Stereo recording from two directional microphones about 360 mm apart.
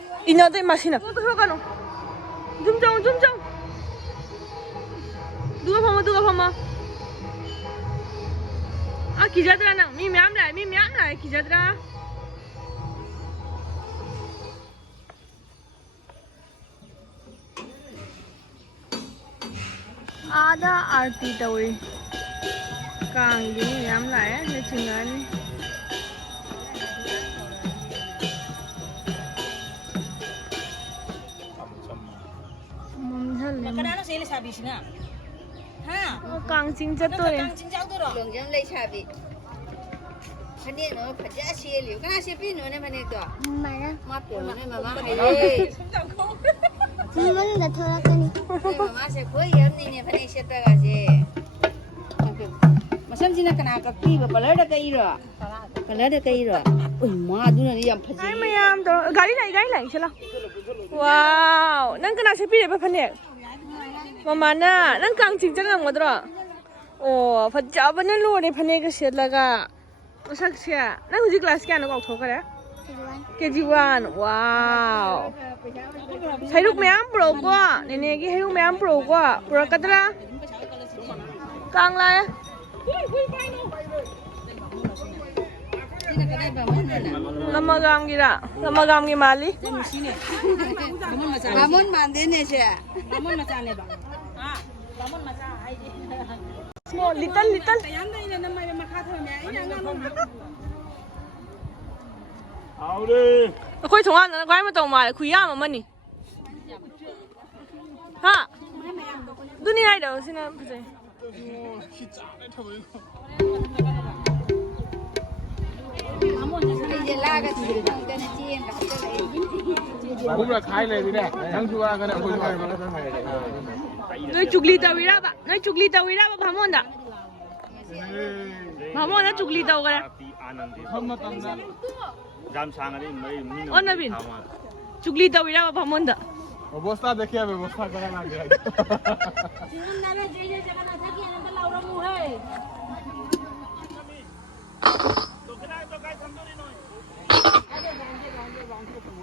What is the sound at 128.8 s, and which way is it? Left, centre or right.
Speech, centre.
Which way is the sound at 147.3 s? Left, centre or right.
Centre.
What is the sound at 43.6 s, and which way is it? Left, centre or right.
Speech, left.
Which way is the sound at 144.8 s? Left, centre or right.
Centre.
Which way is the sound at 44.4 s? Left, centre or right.
Centre.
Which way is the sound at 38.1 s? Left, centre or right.
Left.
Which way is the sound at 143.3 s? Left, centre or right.
Left.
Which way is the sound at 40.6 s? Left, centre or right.
Left.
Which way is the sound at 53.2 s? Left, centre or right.
Left.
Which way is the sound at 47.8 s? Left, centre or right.
Centre.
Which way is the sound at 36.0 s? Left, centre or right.
Centre.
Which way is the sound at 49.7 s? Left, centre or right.
Left.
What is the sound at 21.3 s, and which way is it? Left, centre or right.
Jingle bell, centre.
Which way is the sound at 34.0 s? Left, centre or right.
Centre.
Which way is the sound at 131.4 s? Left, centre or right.
Centre.